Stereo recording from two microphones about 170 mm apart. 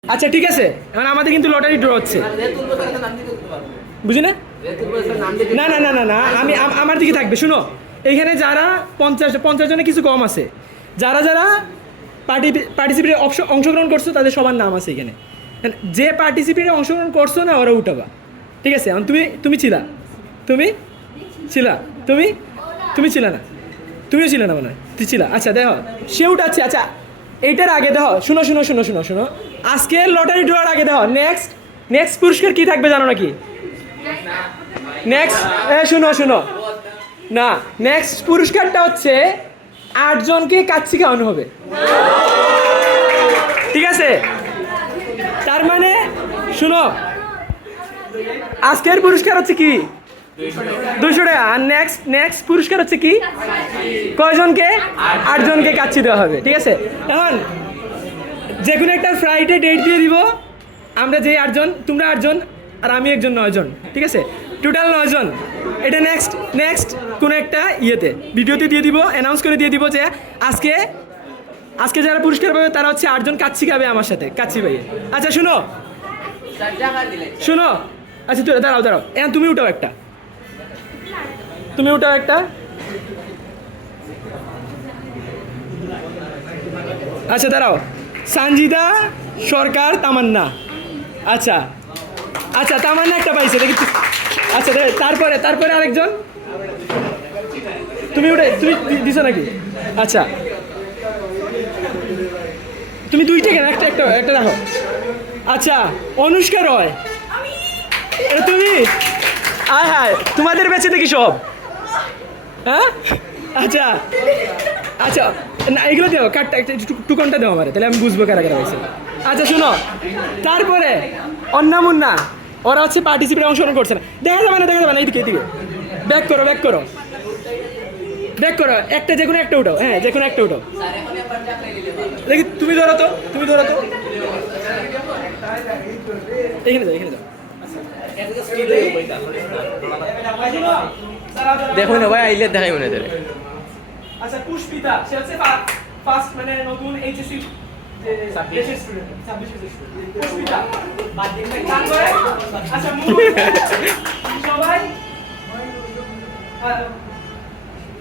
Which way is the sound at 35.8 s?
20° left (ahead or behind).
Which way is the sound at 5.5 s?
45° right (ahead or behind).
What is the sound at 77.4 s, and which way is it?
A man's voice, 90° right.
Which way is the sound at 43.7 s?
Centre (ahead or behind).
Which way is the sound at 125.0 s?
25° right (ahead or behind).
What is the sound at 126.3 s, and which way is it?
A woman's voice, 45° right (ahead or behind).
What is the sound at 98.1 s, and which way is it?
Speech, 55° right (ahead or behind).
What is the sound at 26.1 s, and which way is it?
A woman's voice, 35° right (ahead or behind).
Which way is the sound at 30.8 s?
20° right (ahead or behind).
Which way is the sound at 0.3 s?
70° right (ahead or behind).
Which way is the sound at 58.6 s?
50° right (ahead or behind).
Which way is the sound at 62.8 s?
80° right.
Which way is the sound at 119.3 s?
55° right (ahead or behind).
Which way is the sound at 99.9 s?
35° right (ahead or behind).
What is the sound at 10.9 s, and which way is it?
Speech, 35° right (ahead or behind).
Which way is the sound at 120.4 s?
50° right (ahead or behind).